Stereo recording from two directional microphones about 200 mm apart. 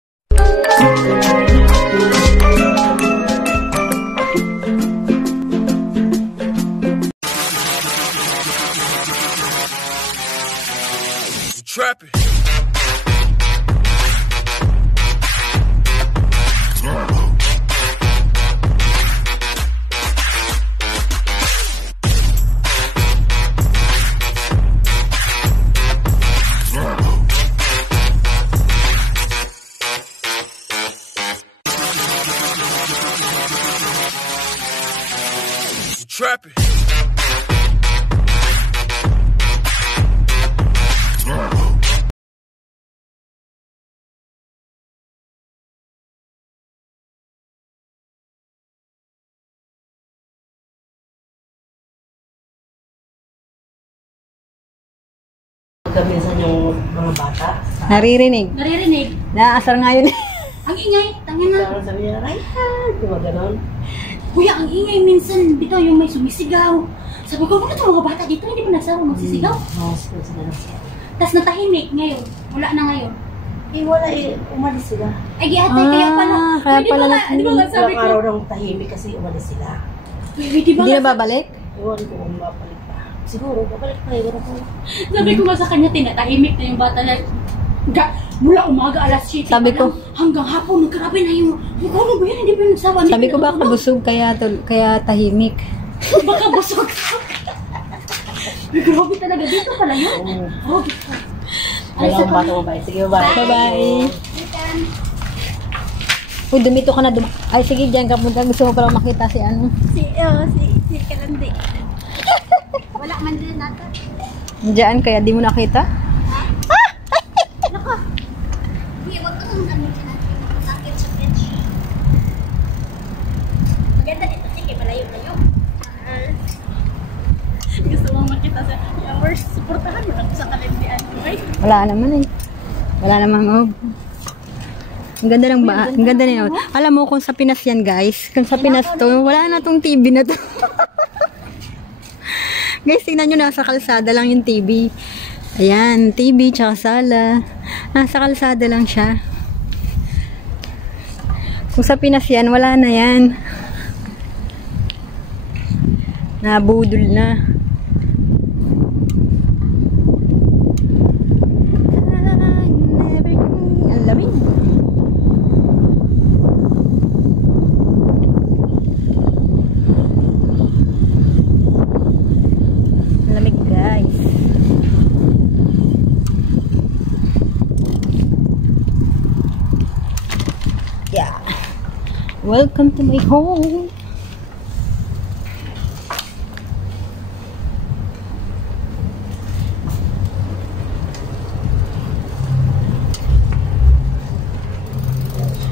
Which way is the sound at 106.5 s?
25° left (ahead or behind).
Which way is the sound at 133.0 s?
35° left (ahead or behind).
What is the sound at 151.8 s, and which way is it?
A woman's voice, 10° left (ahead or behind).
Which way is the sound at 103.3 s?
30° left (ahead or behind).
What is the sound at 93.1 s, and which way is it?
A woman's voice, 25° left (ahead or behind).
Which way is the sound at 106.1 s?
Centre (ahead or behind).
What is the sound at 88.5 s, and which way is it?
A woman's voice, 40° right (ahead or behind).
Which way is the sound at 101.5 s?
25° left (ahead or behind).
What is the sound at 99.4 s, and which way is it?
A woman's voice, 20° left (ahead or behind).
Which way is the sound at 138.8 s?
45° left (ahead or behind).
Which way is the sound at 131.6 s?
10° left (ahead or behind).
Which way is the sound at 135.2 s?
55° left (ahead or behind).